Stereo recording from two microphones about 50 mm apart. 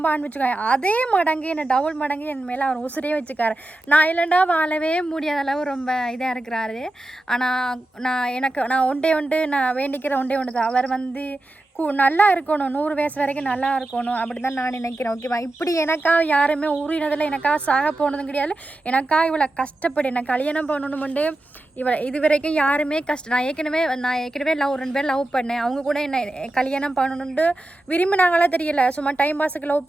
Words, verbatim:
பான்னு வச்சுக்காரு அதே மடங்கு என்ன டபுள் மடங்கு என் மேலே அவர் உசுரே வச்சுக்காரு. நான் இல்லைண்டா வாழவே முடியாத அளவு ரொம்ப இதாக இருக்கிறாரு. ஆனால் நான் எனக்கு நான் ஒன்றே ஒன்று நான் வேண்டிக்கிற ஒன்றே ஒன்று தான், அவர் வந்து கூ நல்லா இருக்கணும், நூறு வயசு வரைக்கும் நல்லா இருக்கணும் அப்படி தான் நான் நினைக்கிறேன். ஓகேவா, இப்படி எனக்காக யாருமே உரினதில் எனக்காக சாக போனதும் கிடையாது. எனக்காக இவ்வளோ கஷ்டப்படு என்ன கல்யாணம் பண்ணணுமெண்டு இவளை இது வரைக்கும் யாருமே கஷ்டம். நான் ஏற்கனவே நான் ஏற்கனவே லவ் ரெண்டு பேர் லவ் பண்ணேன். அவங்க கூட என்ன கல்யாணம் பண்ணணுன்ட்டு விரும்பினாங்களா தெரியல, சும்மா டைம் பாஸுக்கு லவ்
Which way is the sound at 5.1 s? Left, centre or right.
Centre.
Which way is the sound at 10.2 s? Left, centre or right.
Left.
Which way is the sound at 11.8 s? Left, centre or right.
Left.